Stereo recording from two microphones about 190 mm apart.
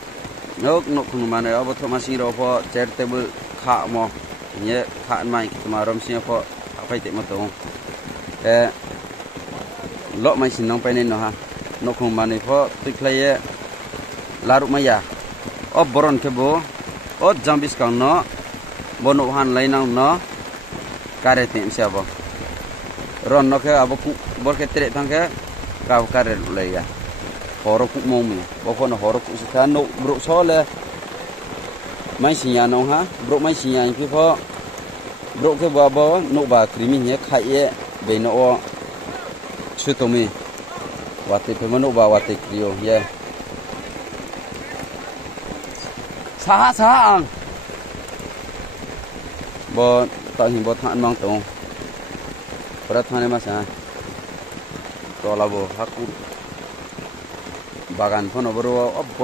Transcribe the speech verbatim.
nước nó không mà này ở bộ thôn machine rồi phò chết table khá mò nhé khá mai mà rom xin phò phải tiệm một tuần lọ mai xin nông phải nên nó ha nó không mà này phò tôi play laru maya ở boron cái bố ở jambis càng nó bố nụ han lấy năng nó cài tiệm xe bò ron nó cái abo bor cái tệ thằng cái cao cài lấy à horo cũng mông mình bao con horo cũng sẽ khá nụ brụ xó lên mấy xì nhà nông ha brụ mấy xì nhà cái phó brụ cái bò bò nụ bà creamy nhé khai ấy về nụ suy tôm mi vặt thì phải mất nụ bà vặt thì nhiều yeah xa xa ăn bò tạo hình bò thản mang tông pada thane mas ha to labo hakku bagan phono bro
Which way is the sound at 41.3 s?
30° left (ahead or behind).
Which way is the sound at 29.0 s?
20° left (ahead or behind).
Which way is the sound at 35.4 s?
30° left (ahead or behind).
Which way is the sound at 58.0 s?
15° left (ahead or behind).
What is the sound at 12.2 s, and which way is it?
Speech, 10° left (ahead or behind).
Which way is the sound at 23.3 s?
15° left (ahead or behind).